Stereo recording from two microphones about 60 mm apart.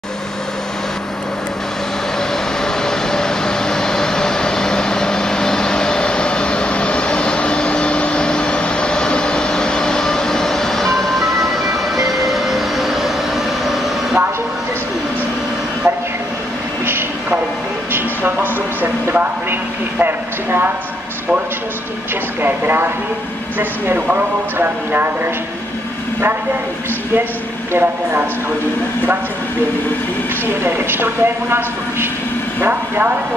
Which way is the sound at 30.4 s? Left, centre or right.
Right.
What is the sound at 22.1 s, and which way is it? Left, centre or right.
Speech, right.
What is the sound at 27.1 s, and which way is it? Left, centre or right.
Speech, right.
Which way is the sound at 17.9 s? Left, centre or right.
Right.